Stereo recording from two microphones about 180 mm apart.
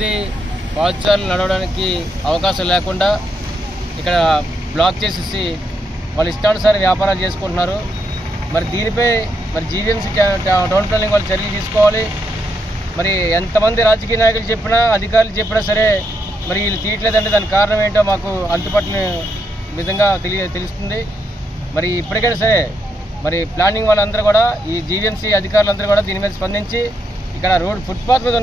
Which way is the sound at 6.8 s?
15° left (ahead or behind).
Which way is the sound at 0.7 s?
Centre (ahead or behind).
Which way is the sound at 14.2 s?
15° left (ahead or behind).